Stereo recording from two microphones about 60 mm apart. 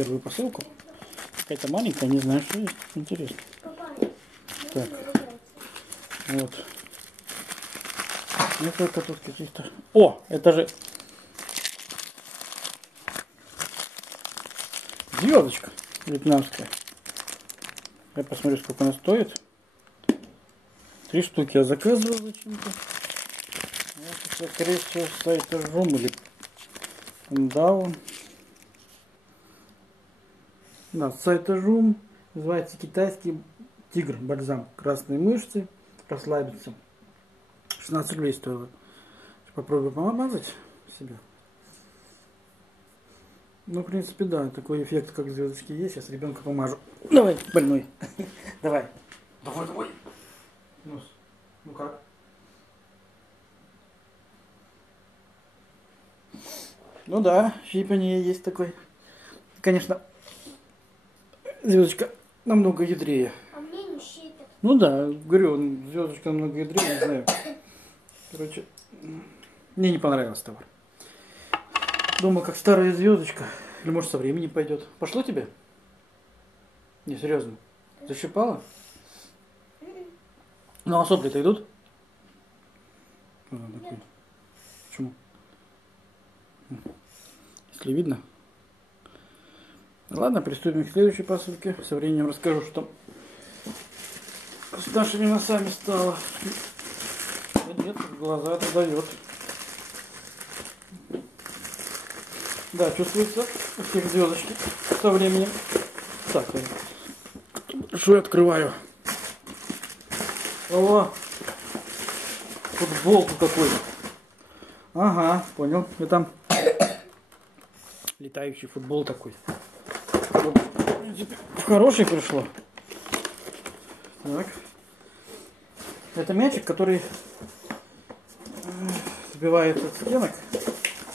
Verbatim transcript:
Первую посылку. Какая-то маленькая, не знаю, что есть. Интересно. Так. Вот. Несколько тут каких-то. О, это же звездочка вьетнамская. Я посмотрю, сколько она стоит. Три штуки я заказывал зачем-то. Это, скорее всего, с сайта Жум или Даун. Да, с сайта Жум. Называется китайский тигр бальзам. Красные мышцы. Расслабиться. шестнадцать рублей стоило. Попробую помазать себя. Ну, в принципе, да, такой эффект, как звездочки есть. Сейчас ребенка помажу. Давай, больной. Давай. Давай, давай. Нос. Ну как? Ну да, щипание есть такой. Конечно, звездочка намного ядрее. А мне не щипет. Ну да, говорю, звездочка намного ядрее, не знаю. Короче, мне не понравился товар. Думал, как старая звездочка. Или может со временем пойдет. Пошло тебе? Не, серьезно. Защипало? Ну а сопли-то идут? А, такие. Почему? Если видно. Ладно, приступим к следующей посылке. Со временем расскажу, что с нашими носами стало. Нет, глаза это дает. Да, чувствуется у всех звездочки со временем. Так, что я открываю? О, футболку какой-то. Ага, понял. И там летающий футбол такой. Вот, в принципе, хороший пришло. Так. Это мячик, который сбивает от стенок.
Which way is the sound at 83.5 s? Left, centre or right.
Right.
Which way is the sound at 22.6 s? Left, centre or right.
Left.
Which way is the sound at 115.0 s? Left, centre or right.
Right.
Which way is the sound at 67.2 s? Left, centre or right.
Left.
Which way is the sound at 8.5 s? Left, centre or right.
Right.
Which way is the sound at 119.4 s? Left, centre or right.
Right.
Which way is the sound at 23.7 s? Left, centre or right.
Centre.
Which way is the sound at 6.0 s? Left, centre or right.
Centre.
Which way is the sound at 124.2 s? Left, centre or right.
Right.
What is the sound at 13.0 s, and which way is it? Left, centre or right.
Crumpling, left.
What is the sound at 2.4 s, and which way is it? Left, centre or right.
Speech, centre.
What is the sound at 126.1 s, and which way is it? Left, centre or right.
Speech, right.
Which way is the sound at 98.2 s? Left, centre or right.
Right.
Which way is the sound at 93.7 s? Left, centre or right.
Right.